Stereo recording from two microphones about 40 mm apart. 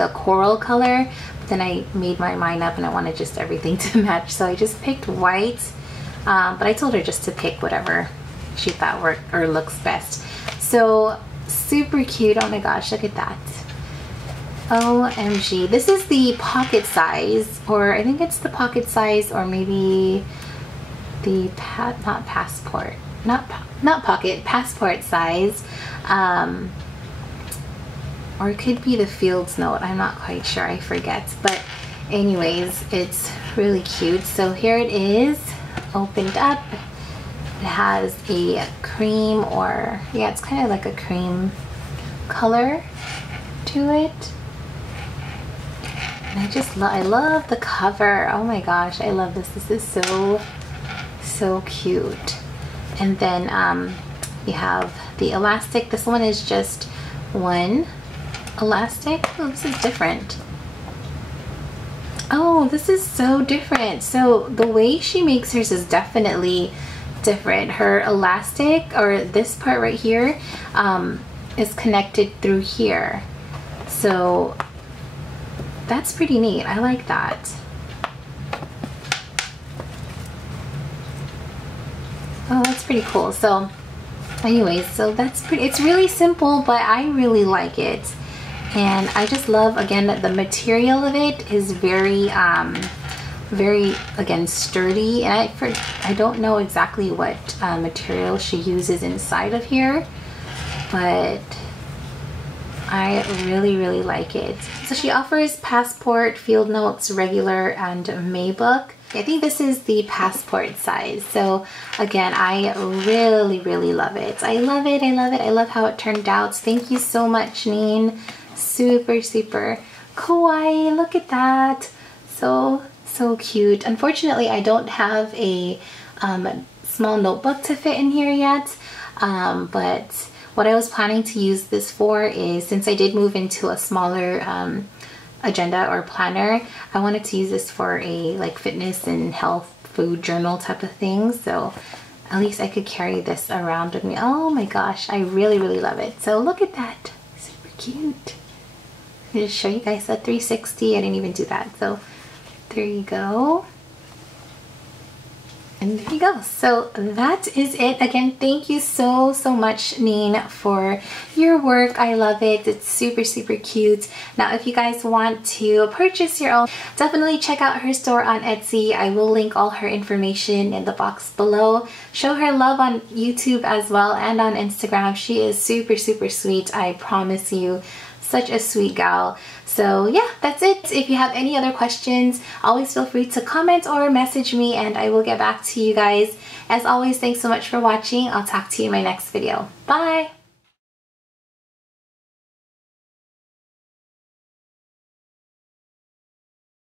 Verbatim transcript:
a coral color, but then I made my mind up and I wanted just everything to match, so I just picked white. Um, but I told her just to pick whatever she thought worked or looks best. So super cute. Oh my gosh, look at that. O M G. This is the pocket size, or I think it's the pocket size, or maybe the pa not passport, not po not pocket, passport size, um, or it could be the Fields Note. I'm not quite sure. I forget. But anyways, it's really cute. So here it is, opened up. It has a cream, or yeah, it's kind of like a cream color to it. And I just love, I love the cover. Oh my gosh, I love this. This is so, so cute. And then um, you have the elastic. This one is just one elastic. Oh, this is different. Oh, this is so different. So the way she makes hers is definitely different. Her elastic, or this part right here, um, is connected through here. So that's pretty neat. I like that. Oh, that's pretty cool. So anyways, so that's pretty, it's really simple, but I really like it. And I just love, again, the material of it is very, um, very, again, sturdy. And I, for, I don't know exactly what uh, material she uses inside of here, but I really, really like it. So she offers Passport, Field Notes, Regular, and Maybook. I think this is the Passport size. So again, I really, really love it. I love it, I love it. I love how it turned out. Thank you so much, Neen. Super, super kawaii. Look at that. So, so cute. Unfortunately, I don't have a um, small notebook to fit in here yet, um, but what I was planning to use this for is, since I did move into a smaller um, agenda or planner, I wanted to use this for a like fitness and health food journal type of thing. So at least I could carry this around with me. Oh my gosh, I really, really love it. So look at that, super cute. I'll just show you guys a three sixty. I didn't even do that. So there you go. And there you go. So that is it. Again, thank you so, so much, Neen, for your work. I love it. It's super, super cute. Now, if you guys want to purchase your own, definitely check out her store on Etsy. I will link all her information in the box below. Show her love on YouTube as well and on Instagram. She is super, super sweet. I promise you. Such a sweet gal. So yeah, that's it. If you have any other questions, always feel free to comment or message me and I will get back to you guys. As always, thanks so much for watching. I'll talk to you in my next video. Bye!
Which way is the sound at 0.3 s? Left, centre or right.
Centre.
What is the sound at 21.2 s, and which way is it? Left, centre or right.
A woman's voice, centre.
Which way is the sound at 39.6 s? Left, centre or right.
Centre.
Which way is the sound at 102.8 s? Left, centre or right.
Centre.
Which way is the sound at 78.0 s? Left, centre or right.
Centre.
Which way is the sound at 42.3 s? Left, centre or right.
Centre.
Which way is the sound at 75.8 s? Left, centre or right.
Centre.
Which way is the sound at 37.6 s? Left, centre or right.
Centre.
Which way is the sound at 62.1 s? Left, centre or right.
Centre.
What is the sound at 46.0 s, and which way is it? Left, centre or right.
A woman's voice, centre.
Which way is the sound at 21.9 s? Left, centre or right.
Centre.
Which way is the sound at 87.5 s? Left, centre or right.
Centre.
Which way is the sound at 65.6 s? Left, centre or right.
Centre.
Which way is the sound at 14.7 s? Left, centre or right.
Centre.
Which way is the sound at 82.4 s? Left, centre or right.
Centre.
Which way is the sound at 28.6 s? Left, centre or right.
Centre.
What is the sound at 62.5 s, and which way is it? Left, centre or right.
A woman's voice, centre.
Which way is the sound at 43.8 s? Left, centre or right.
Centre.